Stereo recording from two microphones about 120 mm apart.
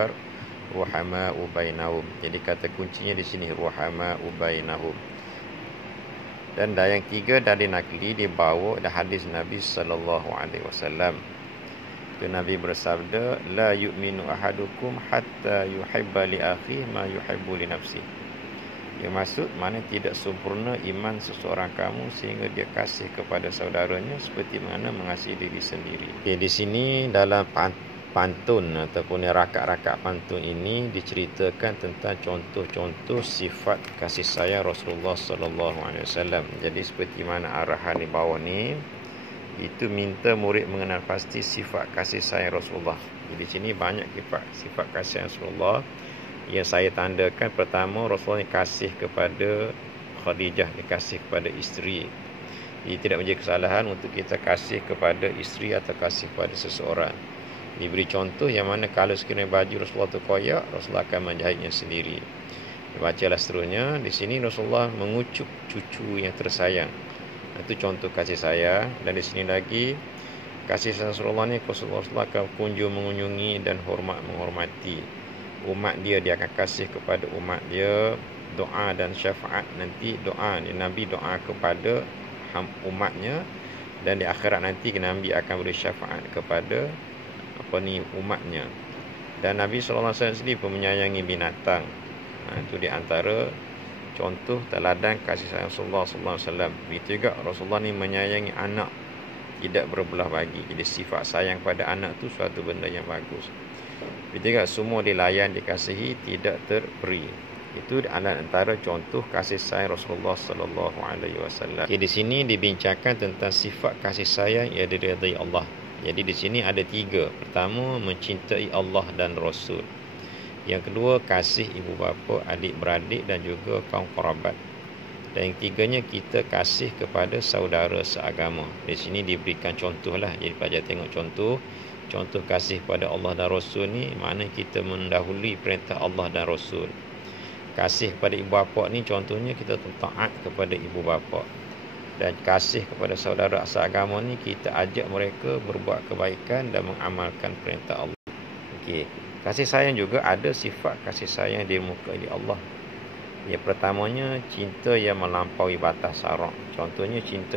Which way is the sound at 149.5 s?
15° right (ahead or behind).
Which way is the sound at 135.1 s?
10° right (ahead or behind).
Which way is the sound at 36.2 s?
20° right (ahead or behind).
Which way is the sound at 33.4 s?
25° right (ahead or behind).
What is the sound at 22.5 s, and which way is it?
A man's voice, 20° right (ahead or behind).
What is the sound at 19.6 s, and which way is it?
Speech, 15° right (ahead or behind).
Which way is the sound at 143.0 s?
15° right (ahead or behind).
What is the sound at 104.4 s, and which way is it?
Speech, 15° right (ahead or behind).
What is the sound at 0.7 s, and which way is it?
Speech, 25° right (ahead or behind).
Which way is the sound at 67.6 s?
15° right (ahead or behind).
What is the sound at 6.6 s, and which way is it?
Speech, 30° right (ahead or behind).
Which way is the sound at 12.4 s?
20° right (ahead or behind).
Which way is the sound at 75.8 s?
20° right (ahead or behind).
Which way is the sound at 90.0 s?
15° right (ahead or behind).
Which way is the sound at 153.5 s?
15° right (ahead or behind).